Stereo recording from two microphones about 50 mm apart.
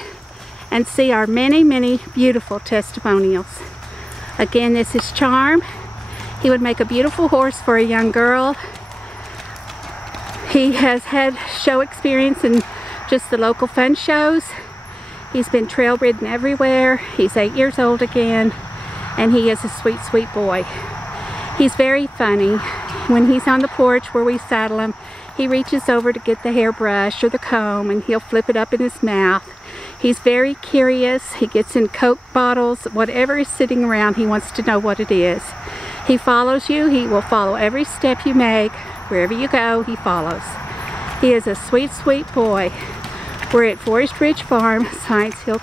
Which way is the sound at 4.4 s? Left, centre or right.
Centre.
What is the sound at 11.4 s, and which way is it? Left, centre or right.
Speech, centre.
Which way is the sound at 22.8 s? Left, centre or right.
Centre.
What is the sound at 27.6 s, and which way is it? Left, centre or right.
Speech, centre.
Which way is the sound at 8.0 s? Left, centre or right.
Centre.